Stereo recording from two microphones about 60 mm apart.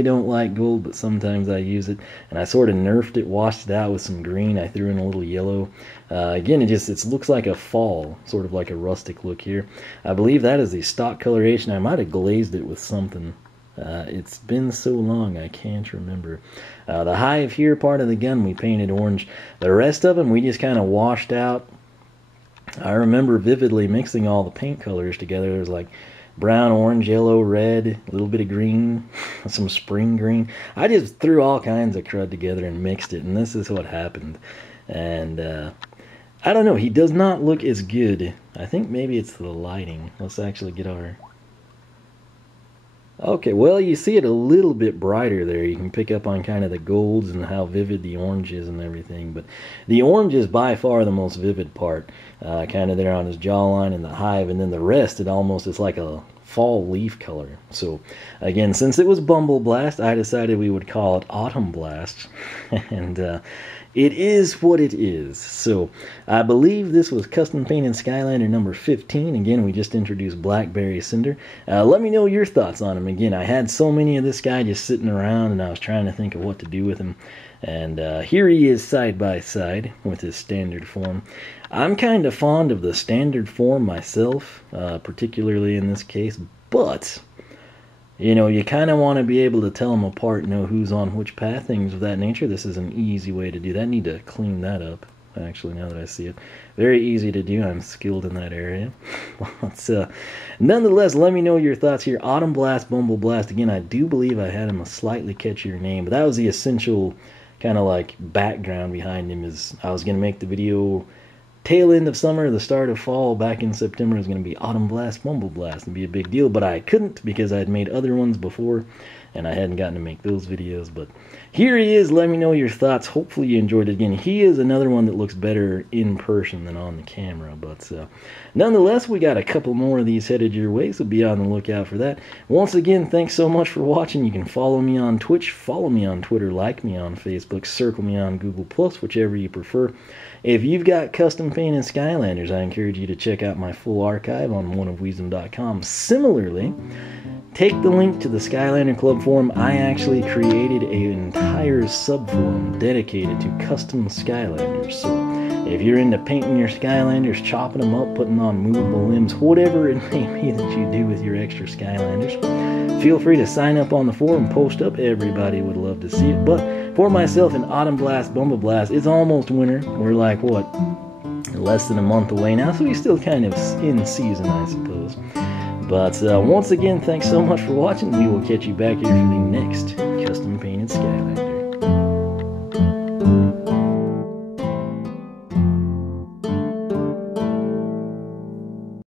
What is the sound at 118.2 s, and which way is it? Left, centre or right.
Speech, centre.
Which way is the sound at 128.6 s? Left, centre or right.
Centre.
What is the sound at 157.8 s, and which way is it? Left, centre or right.
Speech, centre.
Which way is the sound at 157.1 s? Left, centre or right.
Right.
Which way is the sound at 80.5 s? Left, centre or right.
Right.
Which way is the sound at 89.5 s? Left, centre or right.
Centre.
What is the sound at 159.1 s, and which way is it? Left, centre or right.
Speech, right.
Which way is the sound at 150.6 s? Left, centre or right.
Right.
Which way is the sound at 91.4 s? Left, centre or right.
Centre.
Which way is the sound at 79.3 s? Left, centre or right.
Centre.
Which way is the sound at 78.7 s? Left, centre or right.
Left.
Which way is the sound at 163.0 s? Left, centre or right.
Centre.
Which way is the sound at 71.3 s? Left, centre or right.
Right.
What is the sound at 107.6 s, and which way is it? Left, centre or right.
Speech, right.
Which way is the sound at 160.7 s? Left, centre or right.
Centre.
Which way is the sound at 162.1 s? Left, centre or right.
Centre.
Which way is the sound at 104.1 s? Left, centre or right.
Centre.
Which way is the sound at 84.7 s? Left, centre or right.
Right.